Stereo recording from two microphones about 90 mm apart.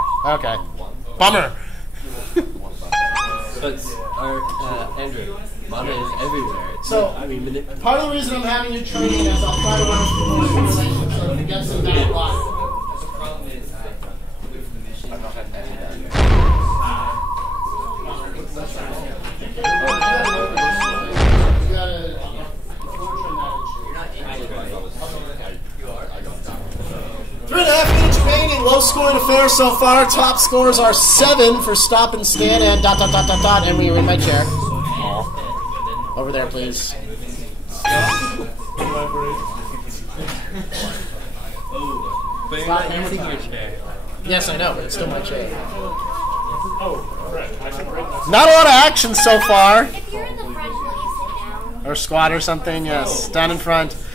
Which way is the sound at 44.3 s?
65° left (ahead or behind).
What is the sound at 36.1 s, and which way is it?
Speech, 65° left (ahead or behind).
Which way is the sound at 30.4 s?
45° left (ahead or behind).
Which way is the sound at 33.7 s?
75° left (ahead or behind).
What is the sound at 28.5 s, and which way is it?
Music, 50° left (ahead or behind).